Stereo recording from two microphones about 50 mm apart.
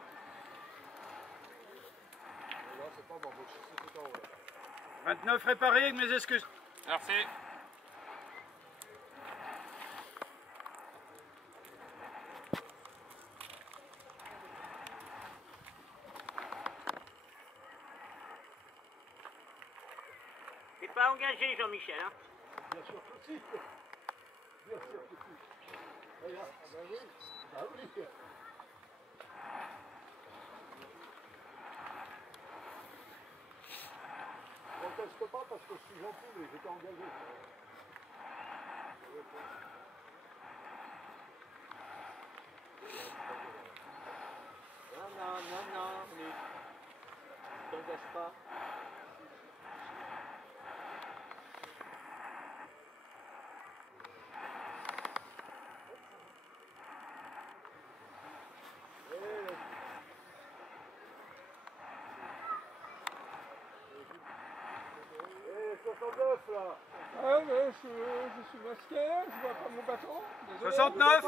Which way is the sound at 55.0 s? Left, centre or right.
Centre.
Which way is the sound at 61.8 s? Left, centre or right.
Centre.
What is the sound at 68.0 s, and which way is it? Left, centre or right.
Speech, centre.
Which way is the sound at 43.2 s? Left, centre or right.
Centre.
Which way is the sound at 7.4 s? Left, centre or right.
Centre.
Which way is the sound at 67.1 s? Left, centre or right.
Centre.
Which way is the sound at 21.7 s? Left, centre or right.
Centre.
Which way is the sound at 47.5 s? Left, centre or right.
Centre.